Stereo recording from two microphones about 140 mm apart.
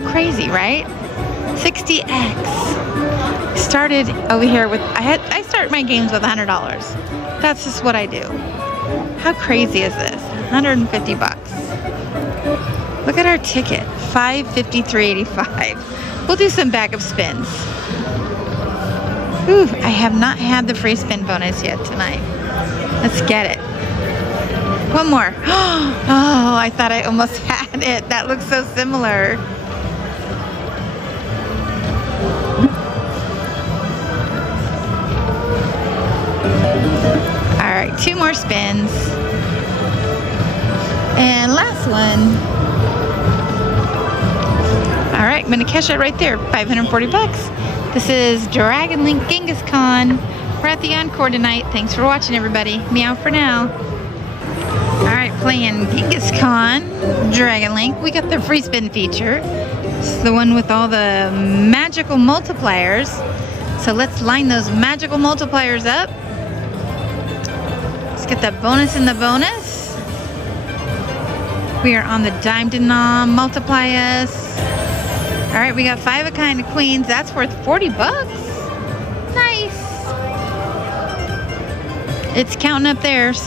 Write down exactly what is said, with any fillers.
Crazy, right? sixty X. Started over here with, I had, I start my games with one hundred dollars. That's just what I do. How crazy is this? one hundred fifty bucks. Look at our ticket, five fifty-three eighty-five. We'll do some backup spins. Ooh, I have not had the free spin bonus yet tonight. Let's get it. One more. Oh, I thought I almost had it. That looks so similar. All right, two more spins. And last one. All right, I'm gonna cash it right there, five hundred forty bucks. This is Dragon Link Genghis Khan. We're at the Encore tonight. Thanks for watching, everybody. Meow for now. All right, playing Genghis Khan, Dragon Link. We got the free spin feature. It's the one with all the magical multipliers. So let's line those magical multipliers up. Let's get that bonus in the bonus. We are on the dime denom, multiply us. All right, we got five of kind of queens. That's worth forty bucks. Nice. It's counting up there.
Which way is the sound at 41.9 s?
35° right (ahead or behind).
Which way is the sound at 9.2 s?
10° right (ahead or behind).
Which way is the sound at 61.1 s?
70° right (ahead or behind).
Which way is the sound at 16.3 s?
10° right (ahead or behind).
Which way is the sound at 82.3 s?
10° right (ahead or behind).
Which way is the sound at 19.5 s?
10° right (ahead or behind).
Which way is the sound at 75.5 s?
10° right (ahead or behind).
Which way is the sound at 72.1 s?
10° right (ahead or behind).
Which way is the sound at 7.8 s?
Centre (ahead or behind).